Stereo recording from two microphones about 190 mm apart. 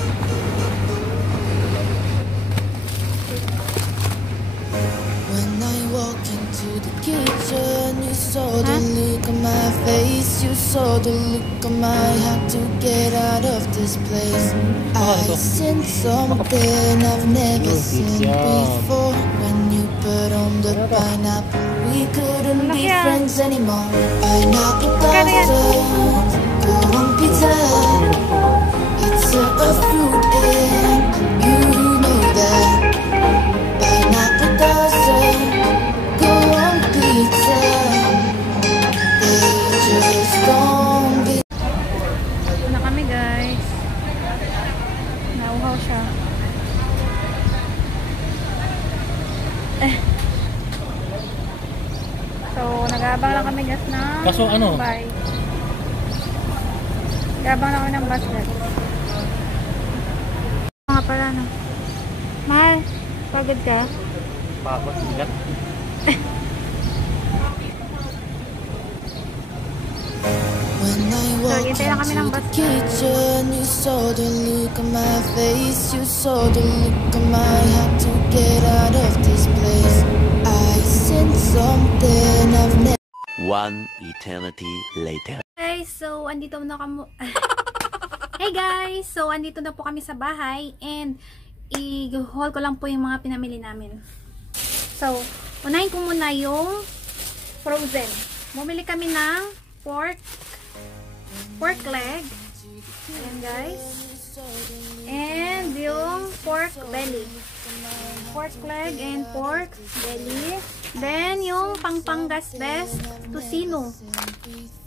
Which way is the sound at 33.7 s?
Centre (ahead or behind).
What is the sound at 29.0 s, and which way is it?
Music, centre (ahead or behind).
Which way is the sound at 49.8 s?
30° right (ahead or behind).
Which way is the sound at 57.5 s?
Centre (ahead or behind).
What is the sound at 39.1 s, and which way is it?
Music, centre (ahead or behind).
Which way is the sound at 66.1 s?
40° left (ahead or behind).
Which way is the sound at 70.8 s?
Centre (ahead or behind).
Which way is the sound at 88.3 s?
Centre (ahead or behind).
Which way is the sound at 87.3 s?
Centre (ahead or behind).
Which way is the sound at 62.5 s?
35° left (ahead or behind).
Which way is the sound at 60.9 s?
15° left (ahead or behind).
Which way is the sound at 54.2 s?
45° left (ahead or behind).